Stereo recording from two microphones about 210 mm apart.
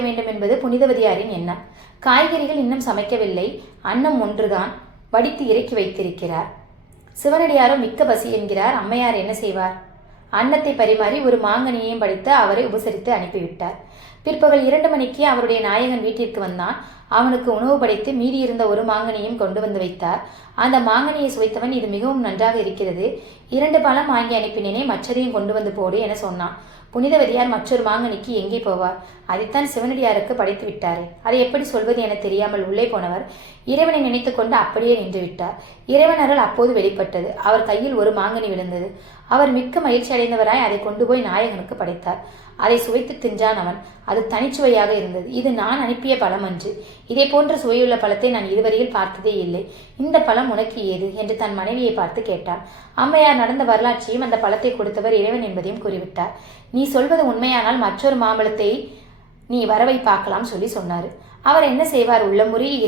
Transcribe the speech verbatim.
வேண்டும் என்பது புனிதவதியாரின் எண்ணம். காய்கறிகள் இன்னும் சமைக்கவில்லை, அன்னம் ஒன்றுதான் வடித்து இறக்கி வைத்திருக்கிறார். சிவனடியாரோ மிக்க பசி என்கிறார். அம்மையார் என்ன செய்வார்? அன்னத்தை பரிமாறி ஒரு மாங்கனியையும் படித்து அவரை உபசரித்து அனுப்பிவிட்டார். பிற்பகல் இரண்டு மணிக்கு அவருடைய நாயகன் வீட்டிற்கு வந்தான். அவனுக்கு உணவு படைத்து மீதி இருந்த ஒரு மாங்கனியும் கொண்டு வந்து வைத்தார். அந்த மாங்கனியை சுவைத்தவன், இது மிகவும் நன்றாக இருக்கிறது, இரண்டு பழம் வாங்கி அனுப்பினேனே, மற்றதையும் கொண்டு வந்து போடு என சொன்னான். புனிதவதியார் மற்றொரு மாங்கனிக்கு எங்கே போவார்? அதைத்தான் சிவனடியாருக்கு படைத்து விட்டாரே, அதை எப்படி சொல்வது என தெரியாமல் உள்ளே போனவர் இறைவனை நினைத்து கொண்டு அப்படியே நின்று விட்டார். இறைவன் அருள் அப்போது வெளிப்பட்டது. அவர் கையில் ஒரு மாங்கனி விழுந்தது. அவர் மிக்க மகிழ்ச்சி அடைந்தவராய் அதை கொண்டு போய் நாயகனுக்கு படைத்தார். அதை சுவைத்து தின்றான் அவன். அது தனிச்சுவையாக இருந்தது. இது நான் அனுப்பிய பழம் அன்று. இதே போன்ற சுவையுள்ள பழத்தை நான் இதுவரையில் பார்த்ததே இல்லை. இந்த பழம் உனக்கு ஏது என்று தன் மனைவியை பார்த்து கேட்டான். அம்மையார் நடந்த வரலாற்றையும் அந்த பழத்தை கொடுத்தவர் இறைவன் என்பதையும் கூறிவிட்டார். நீ சொல்வது உண்மையானால் மற்றொரு மாம்பழத்தை நீ வரவை பார்க்கலாம் சொல்லி சொன்னார். அவர் என்ன செய்வார்? உள்ள முறையில்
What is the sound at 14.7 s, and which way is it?
A woman's voice, 20° right (ahead or behind).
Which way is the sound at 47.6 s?
20° right (ahead or behind).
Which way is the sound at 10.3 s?
20° right (ahead or behind).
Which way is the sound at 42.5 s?
25° right (ahead or behind).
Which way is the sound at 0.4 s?
20° right (ahead or behind).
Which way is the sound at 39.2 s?
20° right (ahead or behind).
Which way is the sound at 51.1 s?
25° right (ahead or behind).